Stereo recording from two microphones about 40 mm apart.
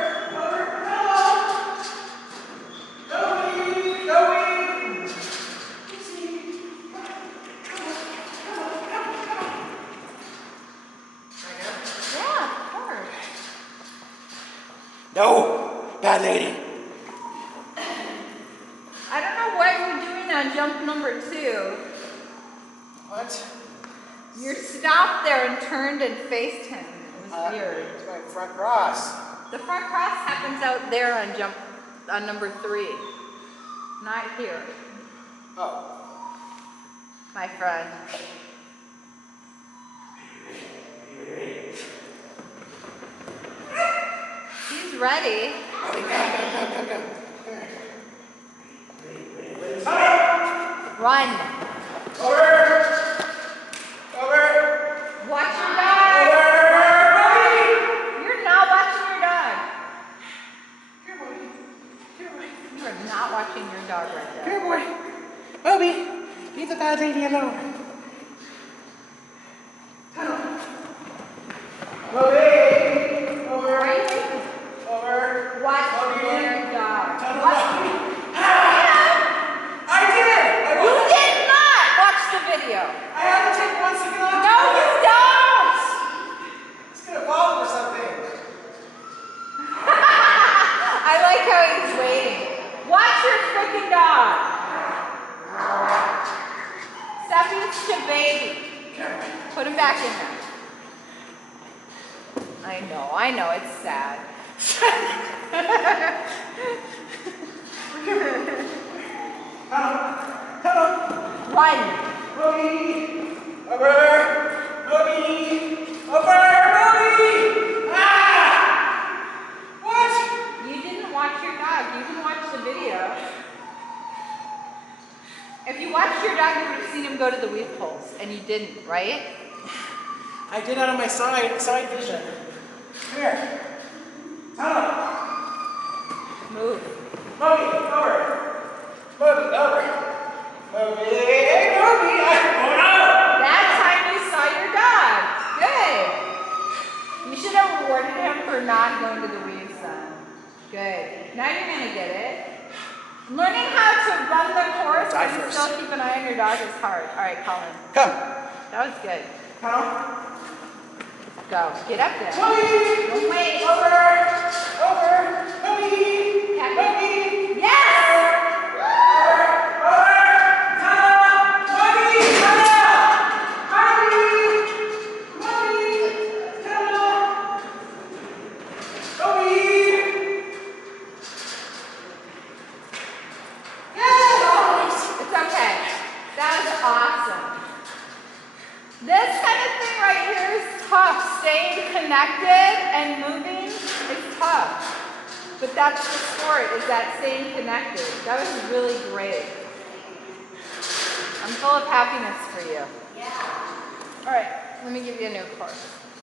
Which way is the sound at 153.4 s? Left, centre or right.
Right.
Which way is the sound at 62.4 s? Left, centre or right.
Centre.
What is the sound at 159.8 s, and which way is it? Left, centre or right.
Clip-clop, centre.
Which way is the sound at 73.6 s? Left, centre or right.
Centre.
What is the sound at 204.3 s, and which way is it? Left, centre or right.
A woman's voice, right.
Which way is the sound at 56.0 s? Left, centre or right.
Centre.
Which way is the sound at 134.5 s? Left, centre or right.
Centre.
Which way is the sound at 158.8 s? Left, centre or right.
Centre.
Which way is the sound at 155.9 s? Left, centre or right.
Right.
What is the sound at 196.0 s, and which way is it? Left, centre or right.
Speech, centre.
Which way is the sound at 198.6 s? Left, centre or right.
Right.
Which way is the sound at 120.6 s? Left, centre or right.
Right.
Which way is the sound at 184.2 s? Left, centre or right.
Centre.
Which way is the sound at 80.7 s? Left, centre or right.
Centre.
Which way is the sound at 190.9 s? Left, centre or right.
Right.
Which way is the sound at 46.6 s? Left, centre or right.
Centre.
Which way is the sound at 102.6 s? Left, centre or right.
Centre.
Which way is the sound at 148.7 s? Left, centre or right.
Centre.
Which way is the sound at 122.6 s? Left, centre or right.
Centre.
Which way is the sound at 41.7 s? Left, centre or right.
Centre.